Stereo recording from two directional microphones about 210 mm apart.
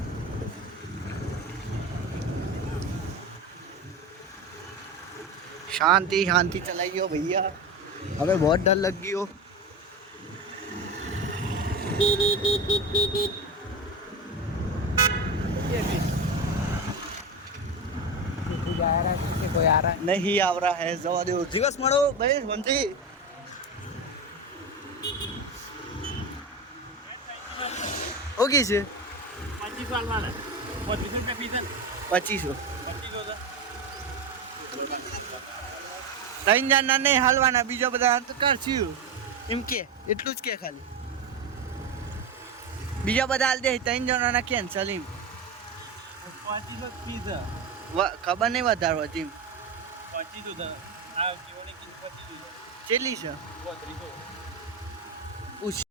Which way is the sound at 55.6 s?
15° left (ahead or behind).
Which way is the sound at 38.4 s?
25° right (ahead or behind).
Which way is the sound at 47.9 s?
5° left (ahead or behind).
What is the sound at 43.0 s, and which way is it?
Speech, 5° left (ahead or behind).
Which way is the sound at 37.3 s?
15° right (ahead or behind).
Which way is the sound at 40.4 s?
45° left (ahead or behind).